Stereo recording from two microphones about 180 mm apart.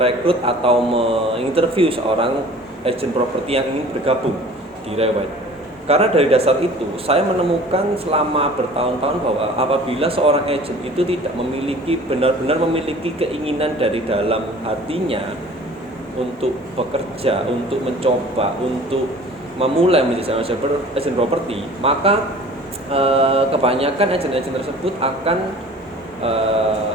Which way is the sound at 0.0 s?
30° right (ahead or behind).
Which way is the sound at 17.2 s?
30° right (ahead or behind).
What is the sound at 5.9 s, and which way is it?
A man's voice, 35° right (ahead or behind).